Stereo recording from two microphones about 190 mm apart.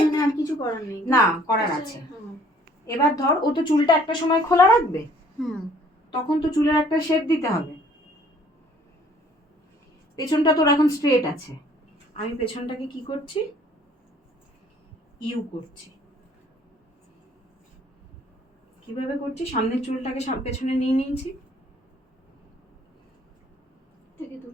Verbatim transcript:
আর কিছু করার নেই না, করার আছে। এবার ধর ও তো চুলটা একটা সময় খোলা রাখবে, হুম, তখন তো চুলের একটা শেপ দিতে হবে। পেছনটা তোর এখন স্ট্রেট আছে, আমি পেছনটাকে কি করছি, ইউ করছি। কিভাবে করছি, সামনের চুলটাকে পেছনে নিয়ে নিয়েছি,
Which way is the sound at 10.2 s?
20° left (ahead or behind).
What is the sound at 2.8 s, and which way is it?
Speech, 20° left (ahead or behind).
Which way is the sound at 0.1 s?
20° left (ahead or behind).